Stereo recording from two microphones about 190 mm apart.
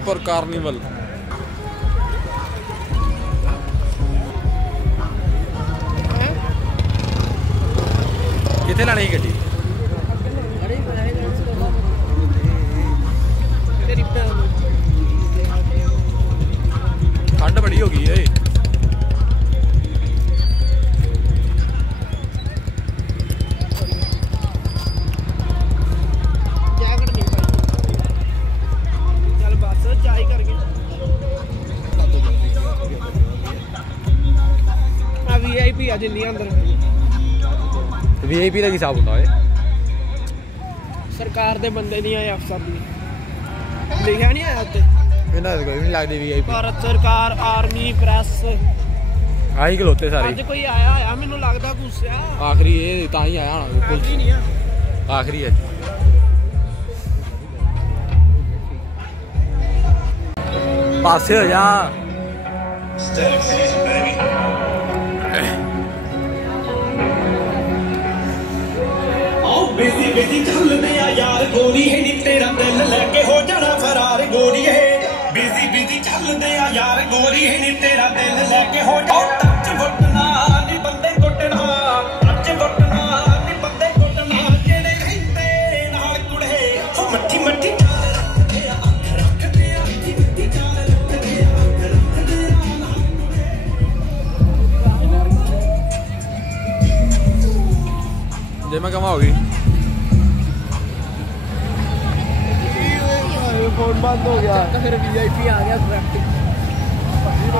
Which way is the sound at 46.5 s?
40° left (ahead or behind).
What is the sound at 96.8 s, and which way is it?
Music, 70° left (ahead or behind).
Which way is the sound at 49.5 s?
10° left (ahead or behind).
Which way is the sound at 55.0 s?
20° left (ahead or behind).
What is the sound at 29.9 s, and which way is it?
Vehicle, 35° left (ahead or behind).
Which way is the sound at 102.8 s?
65° left (ahead or behind).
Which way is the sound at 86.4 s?
30° right (ahead or behind).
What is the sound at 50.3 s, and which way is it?
Speech, 45° left (ahead or behind).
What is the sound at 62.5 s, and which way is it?
Music, 60° left (ahead or behind).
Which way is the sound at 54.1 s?
75° left (ahead or behind).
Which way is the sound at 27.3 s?
15° right (ahead or behind).